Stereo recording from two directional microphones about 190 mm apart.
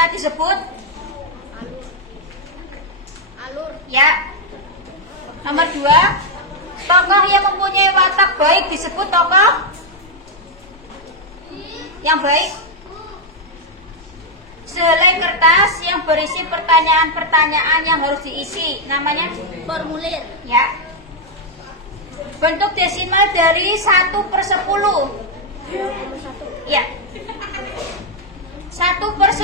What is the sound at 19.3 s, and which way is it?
A woman's voice, centre (ahead or behind).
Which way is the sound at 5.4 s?
15° right (ahead or behind).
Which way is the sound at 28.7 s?
35° right (ahead or behind).